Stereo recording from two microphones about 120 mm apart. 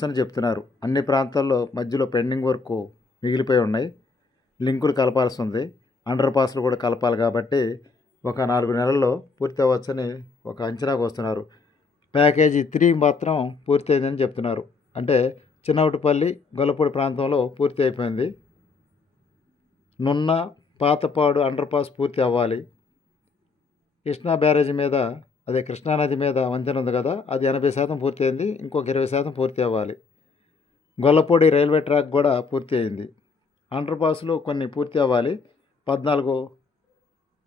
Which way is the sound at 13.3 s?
50° left (ahead or behind).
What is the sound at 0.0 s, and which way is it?
Speech, 35° left (ahead or behind).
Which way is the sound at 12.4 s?
90° left.